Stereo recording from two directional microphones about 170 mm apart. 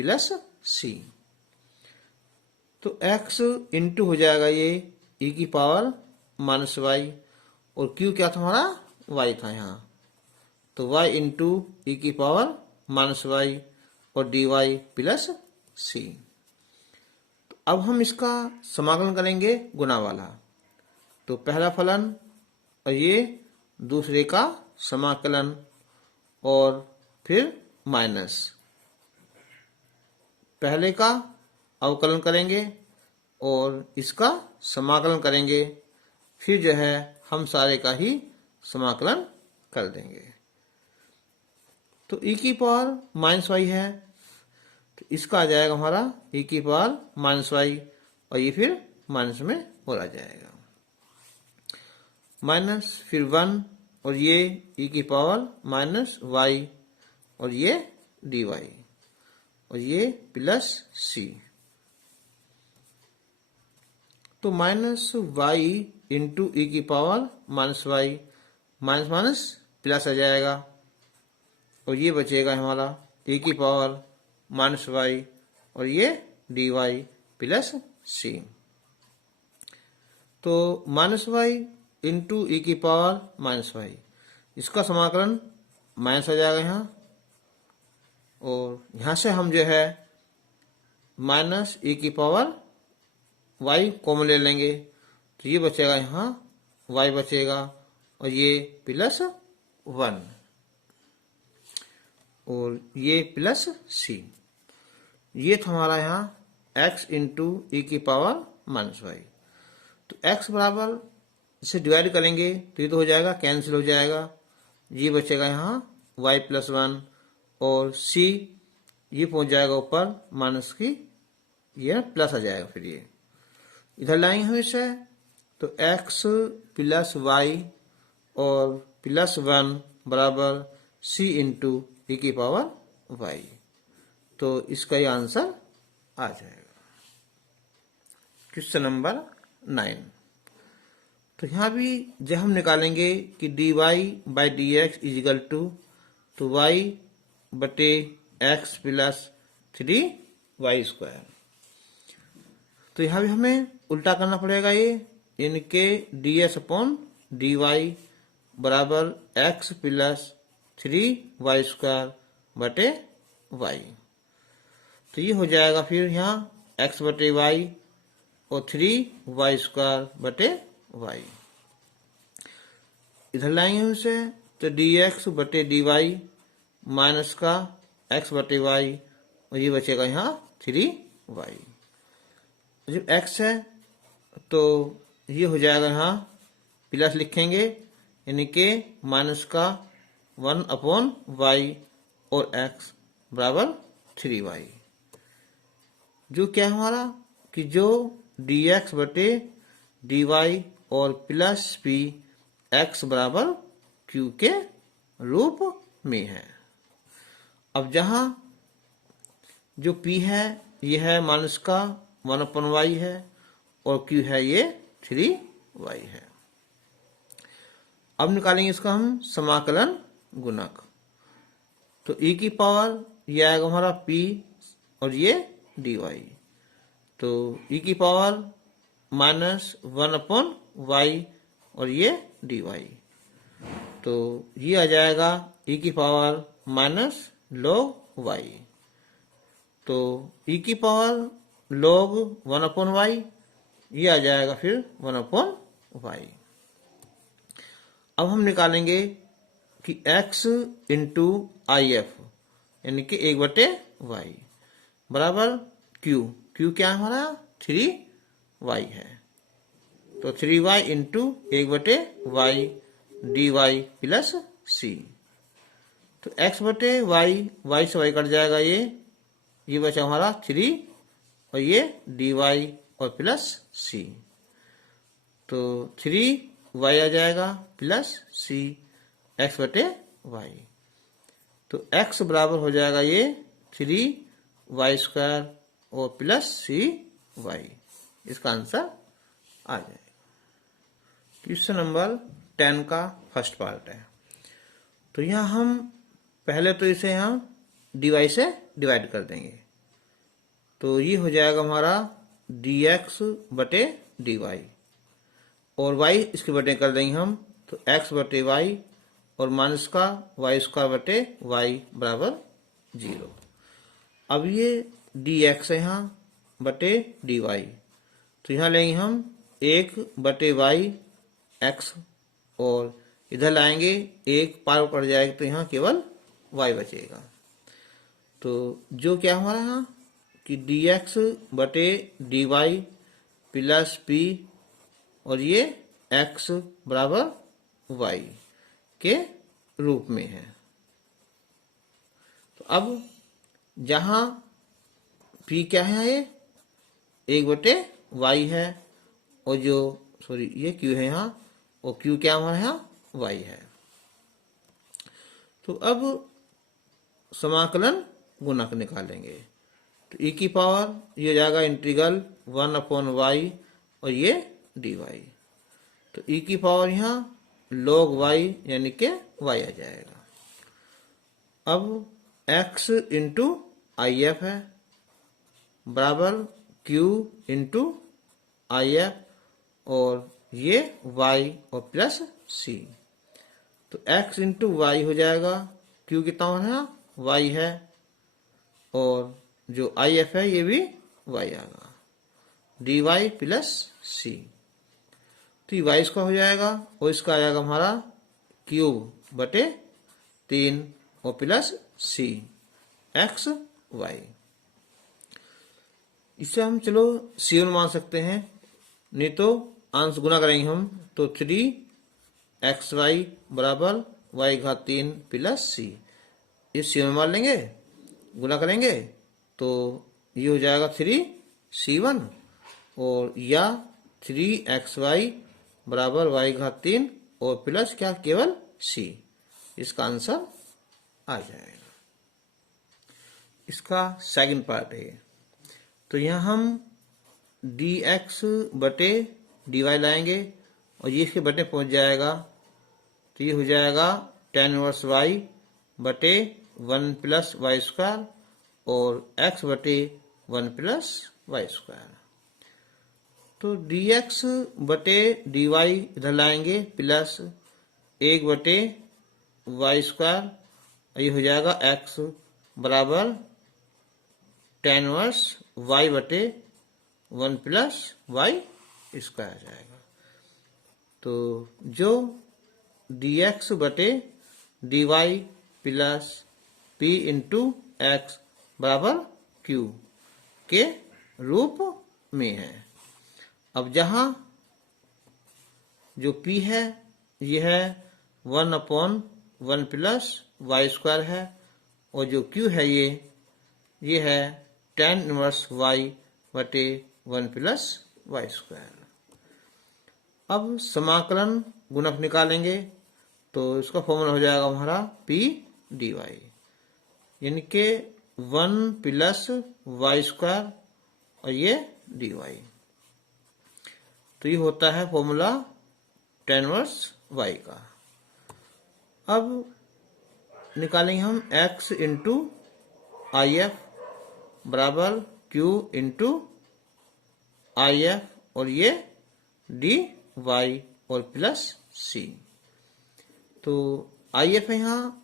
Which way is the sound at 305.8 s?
25° left (ahead or behind).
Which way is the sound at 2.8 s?
20° left (ahead or behind).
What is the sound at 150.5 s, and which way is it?
Speech, 40° left (ahead or behind).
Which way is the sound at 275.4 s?
20° left (ahead or behind).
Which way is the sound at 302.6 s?
25° left (ahead or behind).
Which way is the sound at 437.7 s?
20° left (ahead or behind).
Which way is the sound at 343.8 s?
25° left (ahead or behind).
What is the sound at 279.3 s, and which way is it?
Speech, 20° left (ahead or behind).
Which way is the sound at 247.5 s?
20° left (ahead or behind).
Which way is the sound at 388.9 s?
25° left (ahead or behind).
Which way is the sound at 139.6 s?
15° left (ahead or behind).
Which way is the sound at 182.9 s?
25° left (ahead or behind).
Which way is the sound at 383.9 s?
25° left (ahead or behind).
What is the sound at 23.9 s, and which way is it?
Speech, 20° left (ahead or behind).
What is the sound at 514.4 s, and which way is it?
Speech, 20° left (ahead or behind).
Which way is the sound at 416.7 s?
20° left (ahead or behind).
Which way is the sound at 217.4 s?
20° left (ahead or behind).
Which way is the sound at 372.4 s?
20° left (ahead or behind).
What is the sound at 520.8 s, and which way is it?
Speech, 20° left (ahead or behind).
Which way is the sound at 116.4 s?
25° left (ahead or behind).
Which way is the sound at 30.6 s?
20° left (ahead or behind).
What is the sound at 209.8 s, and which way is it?
Speech, 20° left (ahead or behind).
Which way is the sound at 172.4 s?
20° left (ahead or behind).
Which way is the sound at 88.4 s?
20° left (ahead or behind).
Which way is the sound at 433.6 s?
15° left (ahead or behind).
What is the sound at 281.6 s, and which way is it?
Speech, 20° left (ahead or behind).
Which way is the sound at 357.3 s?
25° left (ahead or behind).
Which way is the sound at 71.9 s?
20° left (ahead or behind).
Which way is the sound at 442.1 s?
20° left (ahead or behind).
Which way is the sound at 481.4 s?
20° left (ahead or behind).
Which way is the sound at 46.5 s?
20° left (ahead or behind).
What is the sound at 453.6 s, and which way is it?
Speech, 25° left (ahead or behind).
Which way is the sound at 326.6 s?
25° left (ahead or behind).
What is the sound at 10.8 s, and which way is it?
Speech, 25° left (ahead or behind).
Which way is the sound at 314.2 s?
25° left (ahead or behind).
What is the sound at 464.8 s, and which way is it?
Speech, 20° left (ahead or behind).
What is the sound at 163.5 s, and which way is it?
A man's voice, 20° left (ahead or behind).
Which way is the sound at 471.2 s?
25° left (ahead or behind).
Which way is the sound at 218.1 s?
20° left (ahead or behind).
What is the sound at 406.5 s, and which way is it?
A man's voice, 20° left (ahead or behind).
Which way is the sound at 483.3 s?
20° left (ahead or behind).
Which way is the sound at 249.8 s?
20° left (ahead or behind).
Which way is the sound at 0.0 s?
20° left (ahead or behind).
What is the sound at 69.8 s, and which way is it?
Speech, 20° left (ahead or behind).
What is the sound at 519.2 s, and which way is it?
Speech, 20° left (ahead or behind).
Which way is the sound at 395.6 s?
25° left (ahead or behind).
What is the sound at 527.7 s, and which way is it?
Speech, 20° left (ahead or behind).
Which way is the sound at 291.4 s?
15° left (ahead or behind).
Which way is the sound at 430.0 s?
25° left (ahead or behind).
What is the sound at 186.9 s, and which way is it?
Speech, 25° left (ahead or behind).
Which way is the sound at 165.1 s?
20° left (ahead or behind).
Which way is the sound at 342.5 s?
25° left (ahead or behind).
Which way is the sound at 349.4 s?
25° left (ahead or behind).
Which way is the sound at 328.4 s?
30° left (ahead or behind).